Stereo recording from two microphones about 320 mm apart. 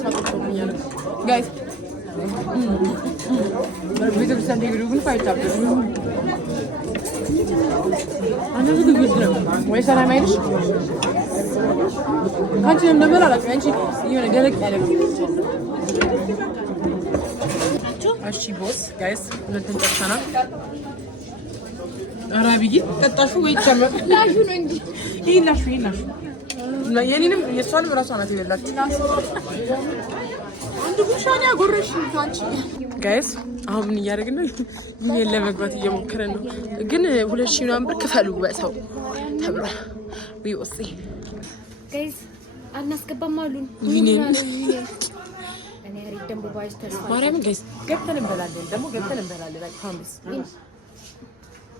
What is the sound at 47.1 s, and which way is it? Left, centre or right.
A woman's voice, centre.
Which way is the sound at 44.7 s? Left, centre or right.
Centre.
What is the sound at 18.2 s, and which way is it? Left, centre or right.
A woman's voice, centre.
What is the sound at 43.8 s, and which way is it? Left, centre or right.
A woman's voice, centre.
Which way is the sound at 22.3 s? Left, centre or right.
Centre.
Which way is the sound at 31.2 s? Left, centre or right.
Centre.